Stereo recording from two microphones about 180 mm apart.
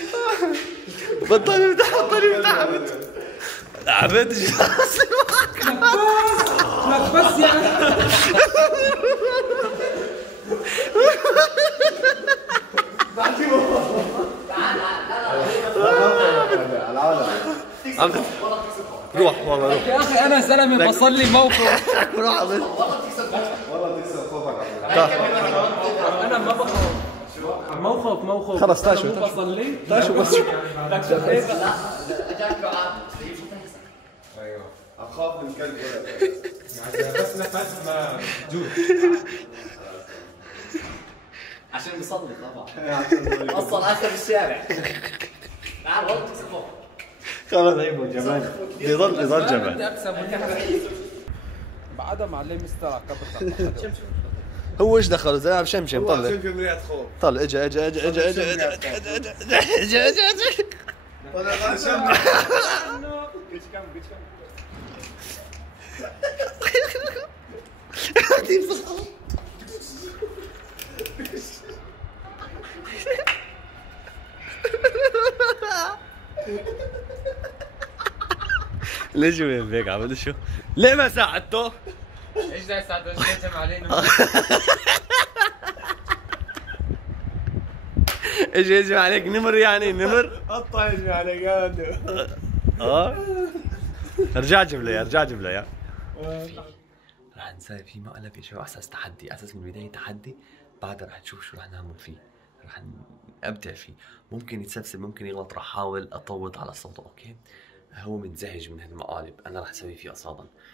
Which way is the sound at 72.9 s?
10° right (ahead or behind).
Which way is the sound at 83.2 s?
15° left (ahead or behind).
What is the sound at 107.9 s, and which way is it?
Speech, centre (ahead or behind).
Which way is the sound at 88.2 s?
10° right (ahead or behind).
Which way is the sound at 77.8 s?
5° left (ahead or behind).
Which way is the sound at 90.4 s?
45° left (ahead or behind).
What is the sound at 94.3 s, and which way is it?
A man's voice, 10° left (ahead or behind).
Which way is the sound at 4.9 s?
10° left (ahead or behind).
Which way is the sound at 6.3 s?
20° right (ahead or behind).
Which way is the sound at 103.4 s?
5° right (ahead or behind).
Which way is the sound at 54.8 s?
20° left (ahead or behind).